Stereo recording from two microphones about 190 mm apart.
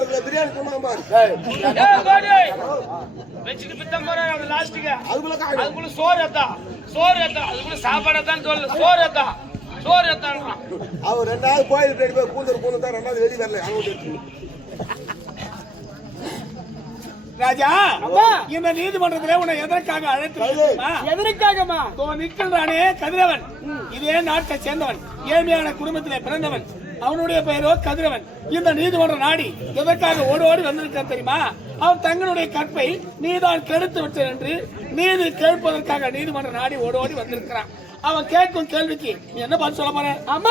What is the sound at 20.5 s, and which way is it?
Speech, 15° left (ahead or behind).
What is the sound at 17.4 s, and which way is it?
Speech, centre (ahead or behind).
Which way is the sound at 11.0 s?
15° left (ahead or behind).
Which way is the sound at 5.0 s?
20° left (ahead or behind).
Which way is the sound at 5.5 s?
5° left (ahead or behind).